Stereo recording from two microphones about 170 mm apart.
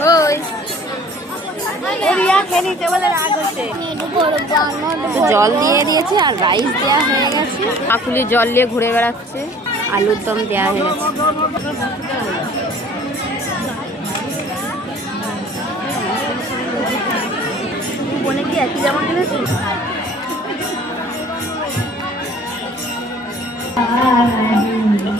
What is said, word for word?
জল দিয়ে দিয়েছে আর রাইস দেওয়া হয়ে গেছে। কাকুলি জল দিয়ে ঘুরে বেড়াচ্ছে। আলুর দম দেওয়া হয়ে গেছে। বোনে কি একই জামা কিনেছি?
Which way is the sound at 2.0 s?
5° left (ahead or behind).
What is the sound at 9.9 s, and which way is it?
Speech, 10° right (ahead or behind).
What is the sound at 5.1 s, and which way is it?
Speech, 15° right (ahead or behind).